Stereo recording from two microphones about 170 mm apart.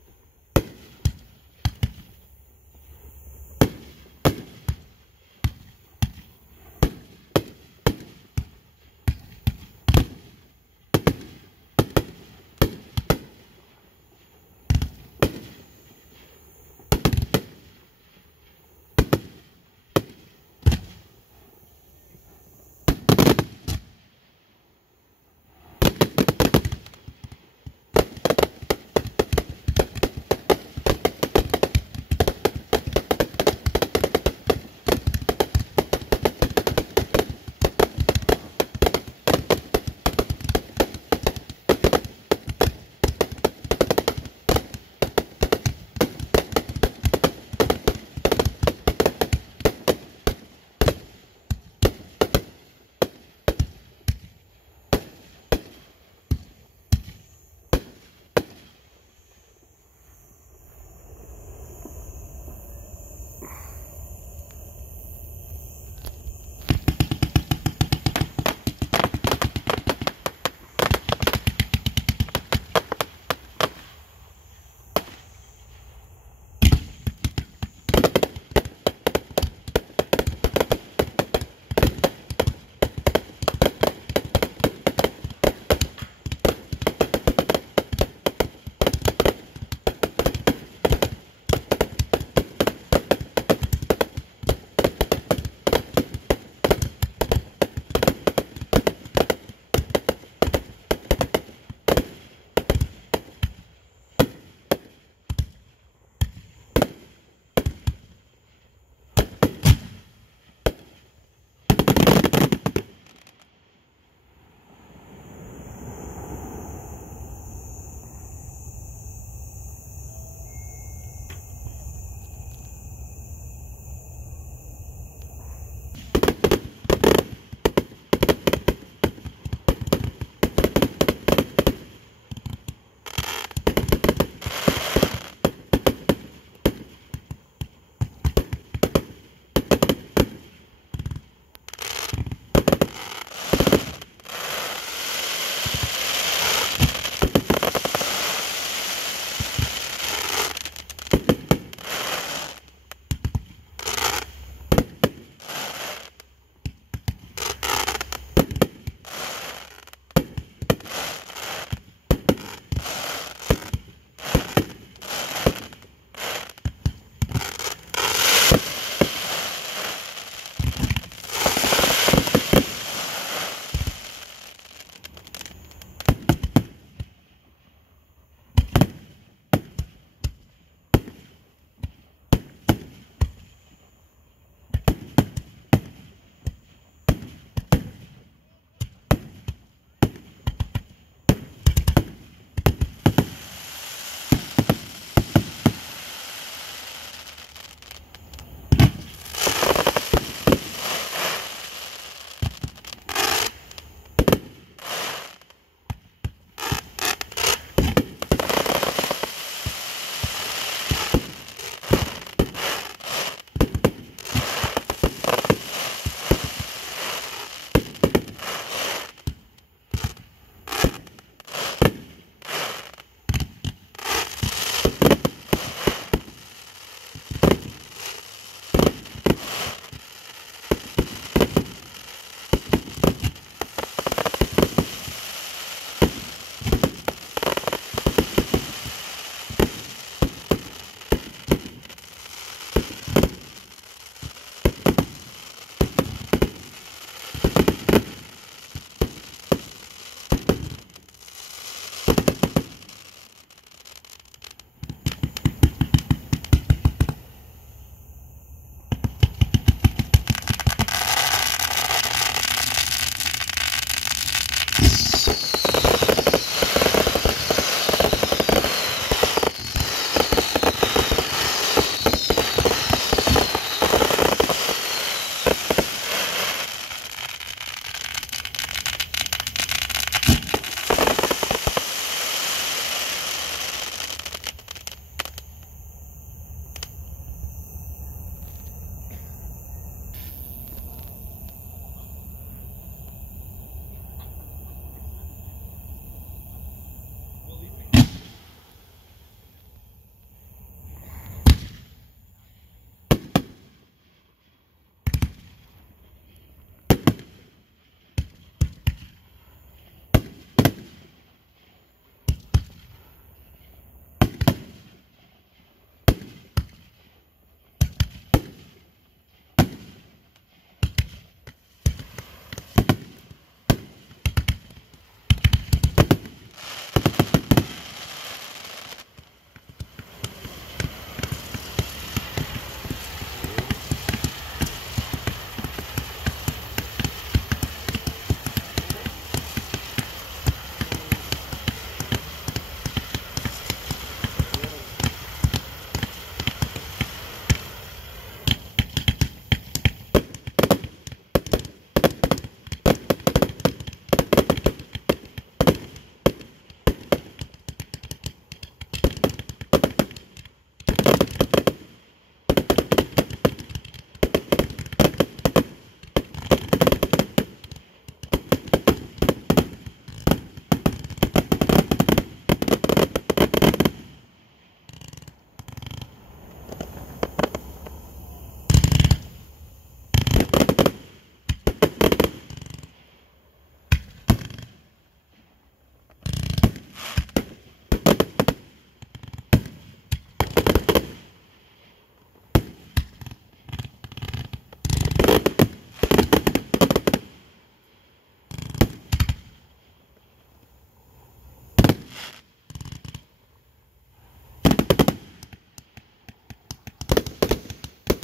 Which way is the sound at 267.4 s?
15° left (ahead or behind).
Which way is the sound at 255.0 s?
25° left (ahead or behind).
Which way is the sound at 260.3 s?
20° left (ahead or behind).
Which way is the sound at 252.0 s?
35° left (ahead or behind).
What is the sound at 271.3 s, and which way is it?
Vehicle, 5° left (ahead or behind).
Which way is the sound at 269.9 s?
5° left (ahead or behind).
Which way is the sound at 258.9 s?
5° right (ahead or behind).